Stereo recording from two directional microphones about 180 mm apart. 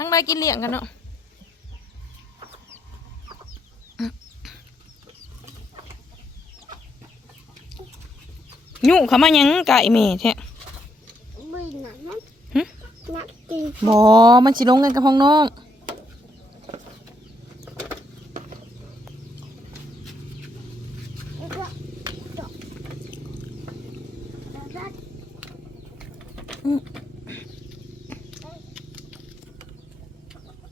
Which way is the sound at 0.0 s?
20° left (ahead or behind).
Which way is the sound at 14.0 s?
25° right (ahead or behind).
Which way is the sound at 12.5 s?
5° right (ahead or behind).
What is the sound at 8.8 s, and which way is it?
Speech, centre (ahead or behind).